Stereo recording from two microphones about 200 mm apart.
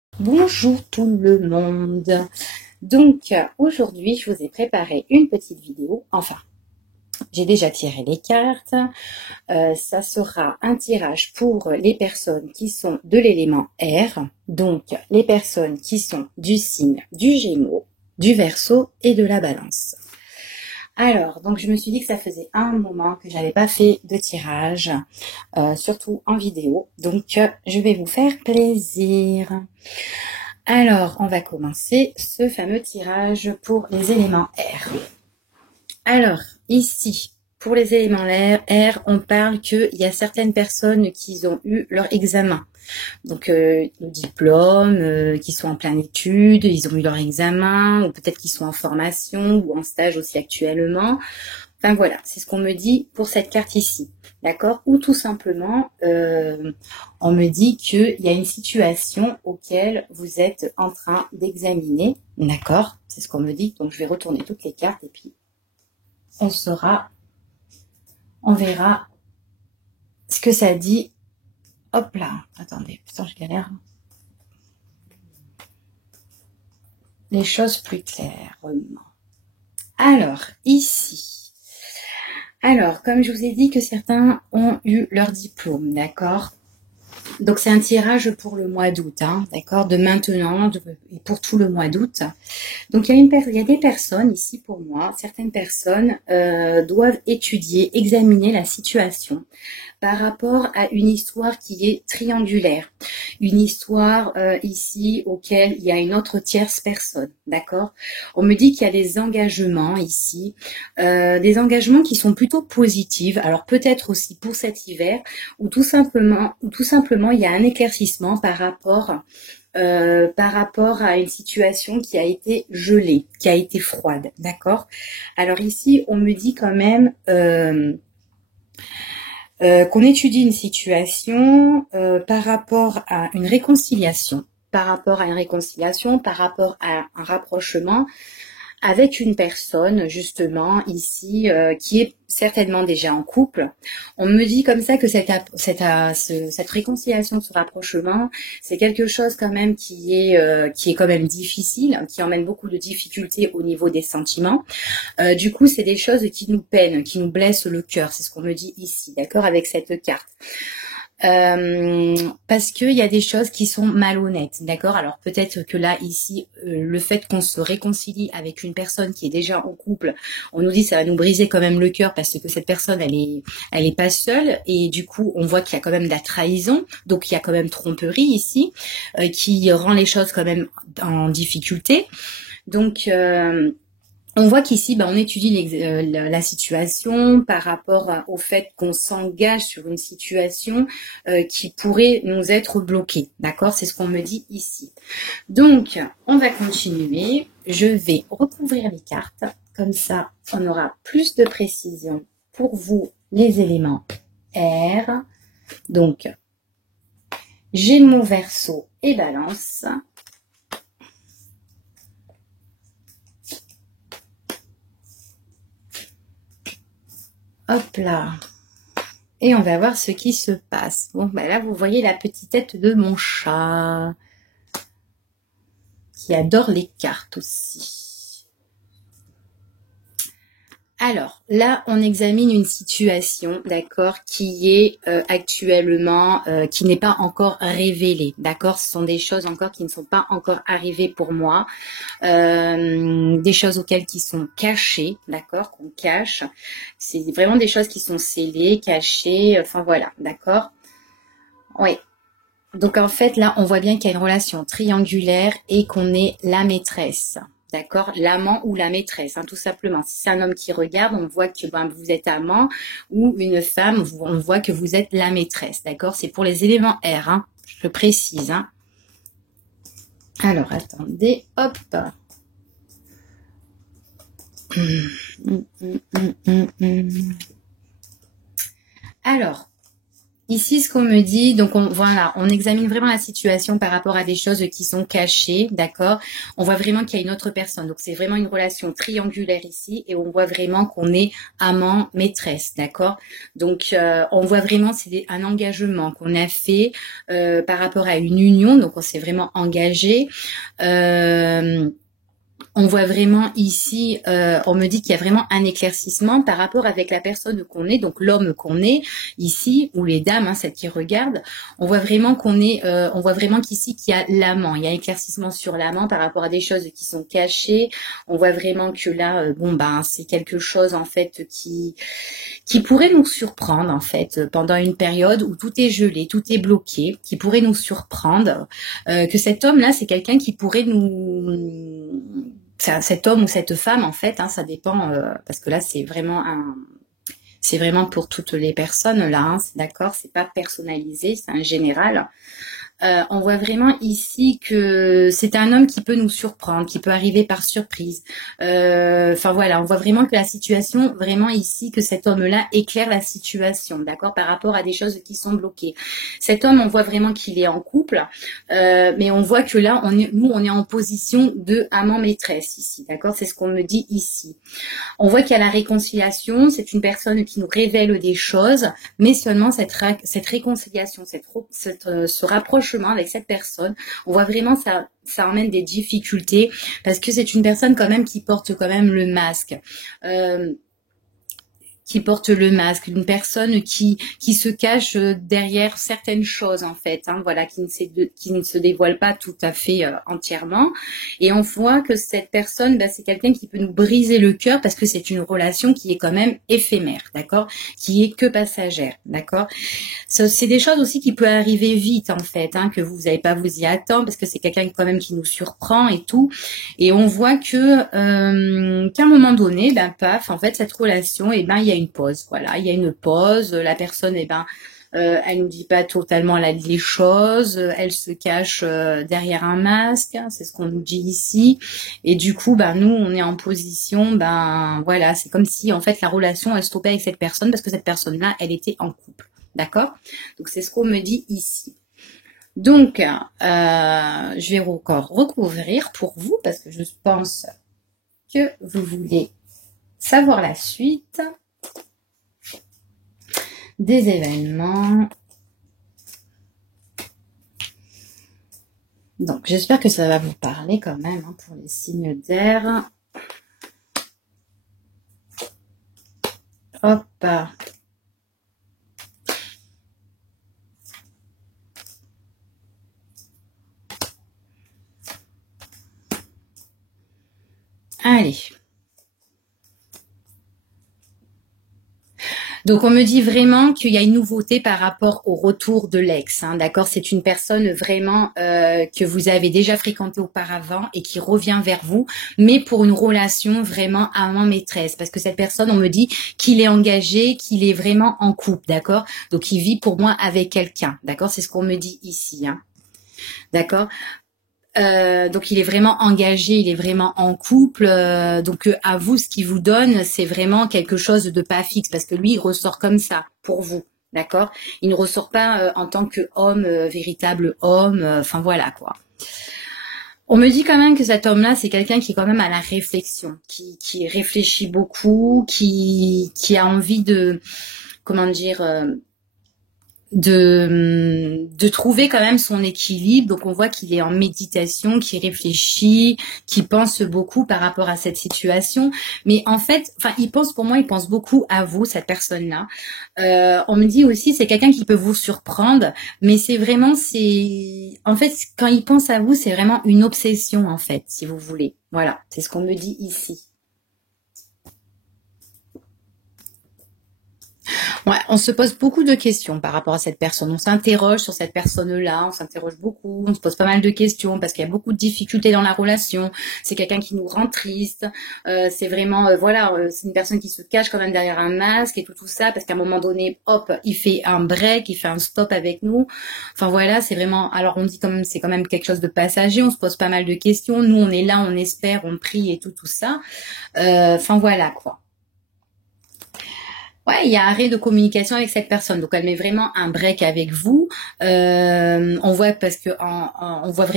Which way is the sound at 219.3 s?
60° right (ahead or behind).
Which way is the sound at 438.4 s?
50° right (ahead or behind).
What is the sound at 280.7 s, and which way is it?
Speech, 55° right (ahead or behind).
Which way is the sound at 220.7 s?
50° right (ahead or behind).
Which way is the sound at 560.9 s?
55° right (ahead or behind).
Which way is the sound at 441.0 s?
55° right (ahead or behind).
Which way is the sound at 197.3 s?
45° right (ahead or behind).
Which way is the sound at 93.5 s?
50° right (ahead or behind).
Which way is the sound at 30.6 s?
40° right (ahead or behind).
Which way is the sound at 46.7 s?
50° right (ahead or behind).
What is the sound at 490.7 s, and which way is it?
Speech, 55° right (ahead or behind).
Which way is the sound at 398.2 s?
55° right (ahead or behind).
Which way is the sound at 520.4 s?
55° right (ahead or behind).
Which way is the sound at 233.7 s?
50° right (ahead or behind).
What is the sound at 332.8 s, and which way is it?
Speech, 55° right (ahead or behind).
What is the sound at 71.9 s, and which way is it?
Speech, 40° right (ahead or behind).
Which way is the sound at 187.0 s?
50° right (ahead or behind).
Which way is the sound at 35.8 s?
45° right (ahead or behind).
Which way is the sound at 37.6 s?
50° right (ahead or behind).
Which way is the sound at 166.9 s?
55° right (ahead or behind).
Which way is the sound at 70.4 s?
45° right (ahead or behind).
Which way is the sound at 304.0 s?
55° right (ahead or behind).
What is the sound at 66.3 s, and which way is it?
Speech, 55° right (ahead or behind).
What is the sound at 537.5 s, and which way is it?
A woman's voice, 50° right (ahead or behind).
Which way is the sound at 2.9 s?
45° right (ahead or behind).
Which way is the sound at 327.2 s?
55° right (ahead or behind).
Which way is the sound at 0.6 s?
45° right (ahead or behind).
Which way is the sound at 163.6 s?
50° right (ahead or behind).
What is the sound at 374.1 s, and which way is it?
Speech, 50° right (ahead or behind).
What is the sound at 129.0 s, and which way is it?
Speech, 50° right (ahead or behind).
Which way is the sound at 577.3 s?
60° right (ahead or behind).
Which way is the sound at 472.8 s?
55° right (ahead or behind).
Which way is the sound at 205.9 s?
50° right (ahead or behind).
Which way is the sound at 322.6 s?
55° right (ahead or behind).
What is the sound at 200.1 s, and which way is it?
Speech, 55° right (ahead or behind).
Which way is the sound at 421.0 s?
55° right (ahead or behind).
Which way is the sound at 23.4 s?
50° right (ahead or behind).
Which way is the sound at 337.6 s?
55° right (ahead or behind).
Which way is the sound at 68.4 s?
50° right (ahead or behind).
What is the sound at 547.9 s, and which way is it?
A woman's voice, 50° right (ahead or behind).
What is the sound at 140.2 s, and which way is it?
Speech, 50° right (ahead or behind).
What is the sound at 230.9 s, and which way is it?
Speech, 55° right (ahead or behind).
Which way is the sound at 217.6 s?
55° right (ahead or behind).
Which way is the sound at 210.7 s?
5° right (ahead or behind).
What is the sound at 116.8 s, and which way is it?
Speech, 50° right (ahead or behind).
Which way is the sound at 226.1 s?
60° right (ahead or behind).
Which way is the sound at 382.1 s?
55° right (ahead or behind).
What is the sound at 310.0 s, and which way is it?
Speech, 50° right (ahead or behind).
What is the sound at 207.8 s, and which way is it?
Speech, 55° right (ahead or behind).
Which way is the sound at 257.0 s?
55° right (ahead or behind).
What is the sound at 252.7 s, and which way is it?
Speech, 55° right (ahead or behind).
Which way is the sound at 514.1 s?
55° right (ahead or behind).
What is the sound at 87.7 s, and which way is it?
Speech, 55° right (ahead or behind).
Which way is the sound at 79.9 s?
55° right (ahead or behind).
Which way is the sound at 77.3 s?
55° right (ahead or behind).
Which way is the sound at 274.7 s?
45° right (ahead or behind).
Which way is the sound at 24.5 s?
40° right (ahead or behind).